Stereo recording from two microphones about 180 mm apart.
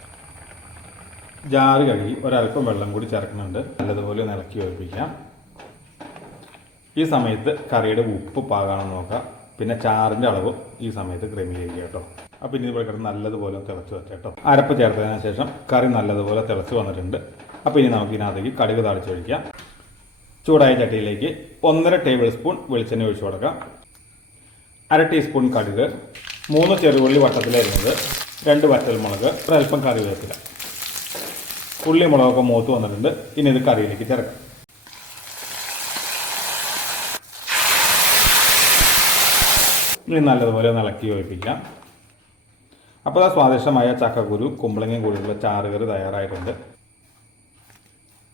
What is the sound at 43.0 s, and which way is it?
A man's voice, 35° left (ahead or behind).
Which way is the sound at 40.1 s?
35° left (ahead or behind).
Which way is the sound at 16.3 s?
40° left (ahead or behind).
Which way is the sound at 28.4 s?
40° left (ahead or behind).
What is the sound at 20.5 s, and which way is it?
A man's voice, 35° left (ahead or behind).